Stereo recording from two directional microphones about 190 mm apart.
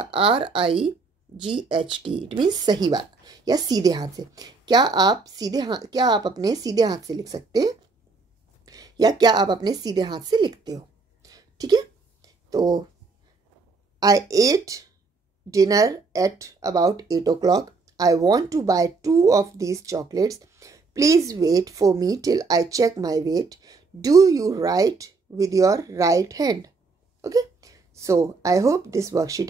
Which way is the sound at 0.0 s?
30° right (ahead or behind).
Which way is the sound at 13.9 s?
20° right (ahead or behind).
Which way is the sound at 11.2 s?
20° right (ahead or behind).